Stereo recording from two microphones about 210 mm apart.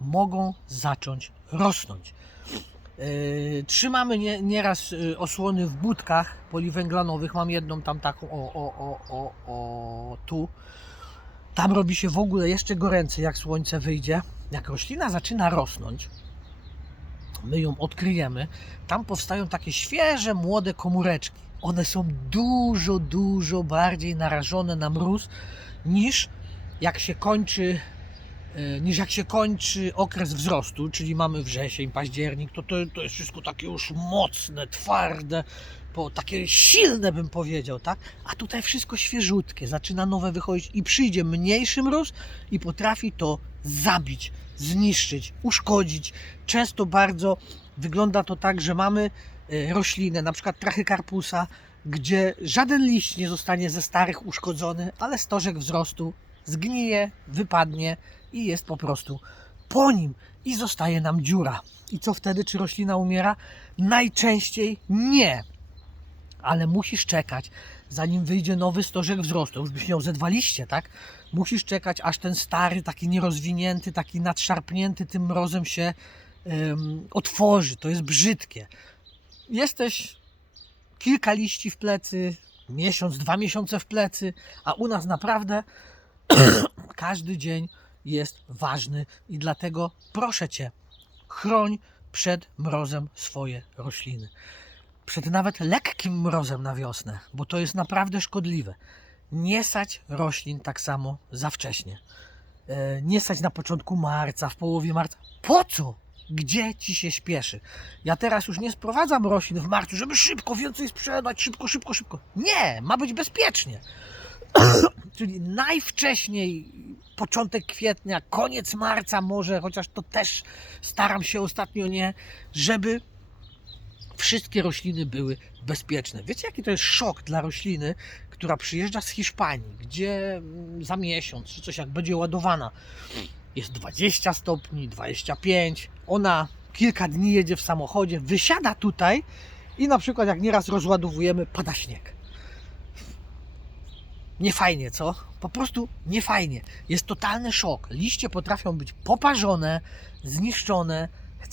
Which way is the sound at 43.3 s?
5° right (ahead or behind).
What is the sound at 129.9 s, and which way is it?
Speech, centre (ahead or behind).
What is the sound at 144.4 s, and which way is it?
Speech, 5° right (ahead or behind).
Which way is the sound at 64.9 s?
10° right (ahead or behind).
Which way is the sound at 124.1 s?
Centre (ahead or behind).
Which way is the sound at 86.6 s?
10° right (ahead or behind).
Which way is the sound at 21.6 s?
5° right (ahead or behind).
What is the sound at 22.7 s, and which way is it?
Speech, 5° right (ahead or behind).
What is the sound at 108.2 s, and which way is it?
Speech, 5° right (ahead or behind).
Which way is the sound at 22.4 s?
25° right (ahead or behind).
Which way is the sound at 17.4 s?
10° right (ahead or behind).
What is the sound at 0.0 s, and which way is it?
Speech, 5° right (ahead or behind).